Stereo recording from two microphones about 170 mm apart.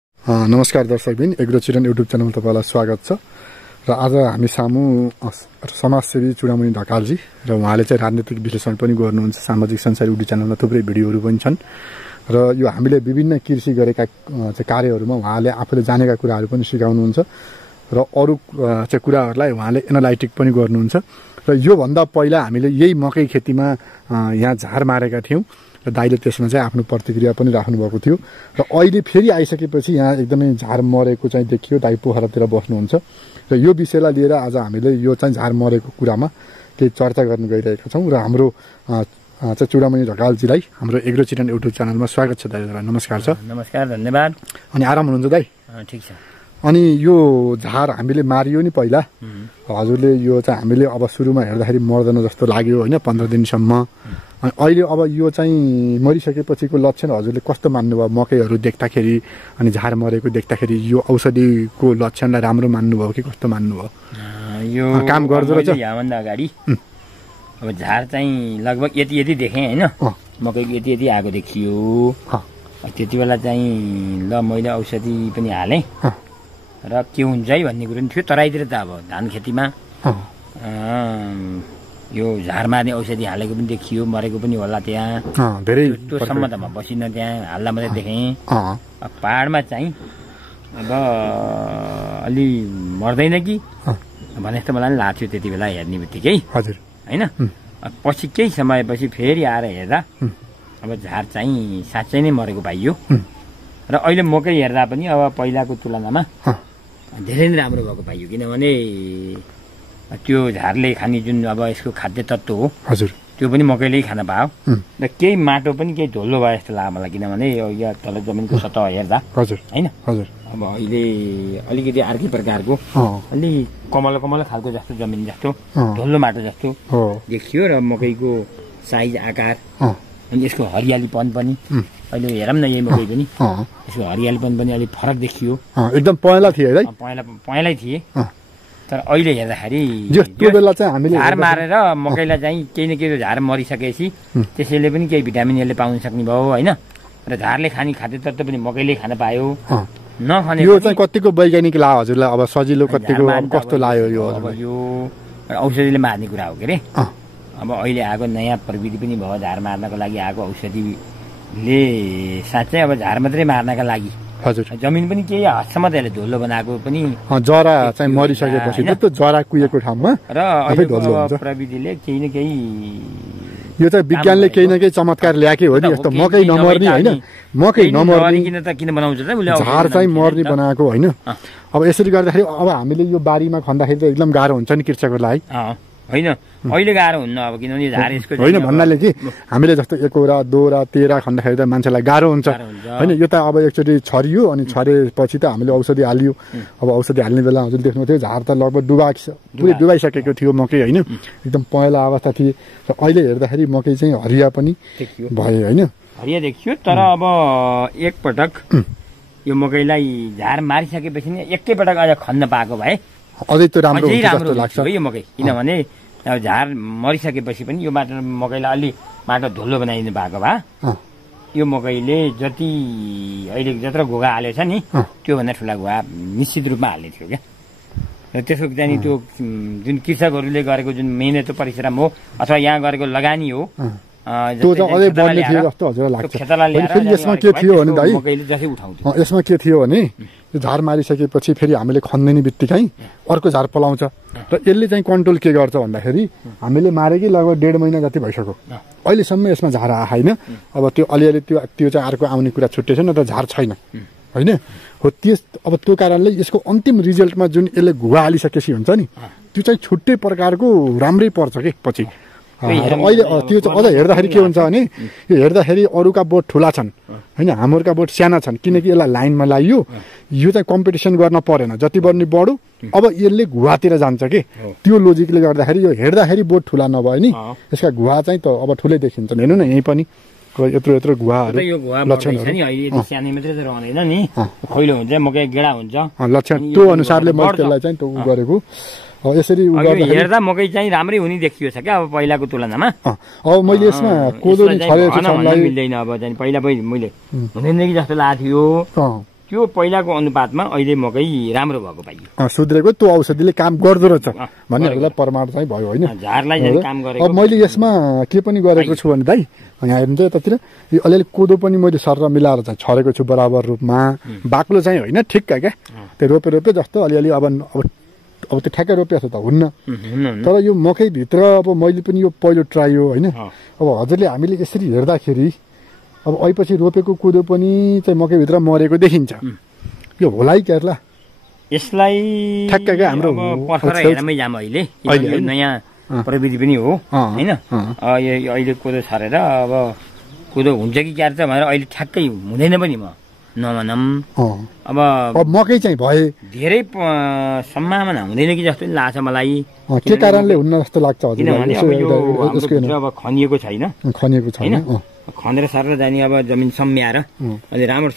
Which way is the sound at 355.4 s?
60° right (ahead or behind).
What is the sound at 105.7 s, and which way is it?
Speech, 25° left (ahead or behind).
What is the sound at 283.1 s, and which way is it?
A man's voice, 60° left (ahead or behind).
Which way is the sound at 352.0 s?
20° left (ahead or behind).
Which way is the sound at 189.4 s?
5° left (ahead or behind).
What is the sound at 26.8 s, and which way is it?
Speech, 20° left (ahead or behind).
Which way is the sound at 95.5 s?
5° right (ahead or behind).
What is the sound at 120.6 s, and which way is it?
Speech, 70° left (ahead or behind).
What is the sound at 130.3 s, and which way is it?
Speech, 55° right (ahead or behind).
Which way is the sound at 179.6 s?
10° left (ahead or behind).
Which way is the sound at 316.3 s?
25° left (ahead or behind).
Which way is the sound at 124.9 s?
10° left (ahead or behind).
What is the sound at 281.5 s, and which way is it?
A man's voice, 90° left.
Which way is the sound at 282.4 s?
70° left (ahead or behind).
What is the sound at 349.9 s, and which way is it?
Speech, 20° left (ahead or behind).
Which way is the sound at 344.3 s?
20° left (ahead or behind).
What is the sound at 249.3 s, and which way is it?
Speech, 40° right (ahead or behind).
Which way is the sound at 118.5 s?
Centre (ahead or behind).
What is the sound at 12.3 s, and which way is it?
Speech, 15° left (ahead or behind).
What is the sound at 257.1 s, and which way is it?
Speech, 5° left (ahead or behind).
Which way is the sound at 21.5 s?
20° left (ahead or behind).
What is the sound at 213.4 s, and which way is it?
Speech, 20° right (ahead or behind).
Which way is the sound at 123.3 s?
55° left (ahead or behind).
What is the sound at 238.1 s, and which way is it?
Speech, 30° left (ahead or behind).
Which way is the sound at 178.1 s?
5° right (ahead or behind).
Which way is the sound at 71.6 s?
35° left (ahead or behind).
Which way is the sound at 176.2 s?
25° left (ahead or behind).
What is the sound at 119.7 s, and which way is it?
Speech, 35° left (ahead or behind).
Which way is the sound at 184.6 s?
5° right (ahead or behind).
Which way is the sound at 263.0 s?
30° left (ahead or behind).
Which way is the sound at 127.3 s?
85° right.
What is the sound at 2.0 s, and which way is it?
Speech, 15° left (ahead or behind).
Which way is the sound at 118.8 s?
20° left (ahead or behind).